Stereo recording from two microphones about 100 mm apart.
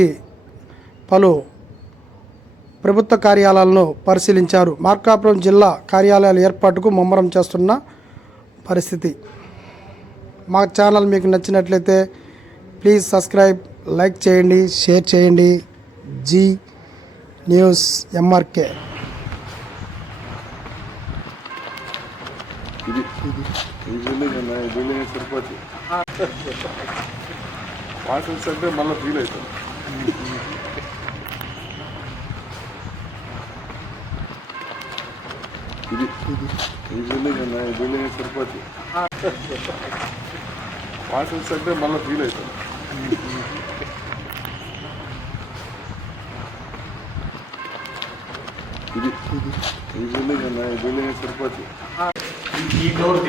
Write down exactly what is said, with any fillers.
పలు ప్రభుత్వ కార్యాలయాలను పరిశీలించారు. మార్కాపురం జిల్లా కార్యాలయాల ఏర్పాటుకు ముమ్మరం చేస్తున్న పరిస్థితి. మా ఛానల్ మీకు నచ్చినట్లయితే ప్లీజ్ సబ్స్క్రైబ్, లైక్ చేయండి, షేర్ చేయండి. G news MRK. మళ్ళీ ఫీల్ అవుతుంది. ఇది ఈ బిల్డింగ్ అన్న, ఈ బిల్డింగ్ తిరుపతి వాసన్స్ అంటే మళ్ళీ ఫీల్ అవుతుంది. ఇది ఈ బిల్డింగ్ అన్న, ఈ బిల్డింగ్ తిరుపతి. ఈ డోర్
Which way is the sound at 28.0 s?
5° right (ahead or behind).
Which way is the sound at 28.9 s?
20° right (ahead or behind).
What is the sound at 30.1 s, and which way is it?
A man's voice, 35° right (ahead or behind).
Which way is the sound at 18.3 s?
40° right (ahead or behind).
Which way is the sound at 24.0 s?
35° left (ahead or behind).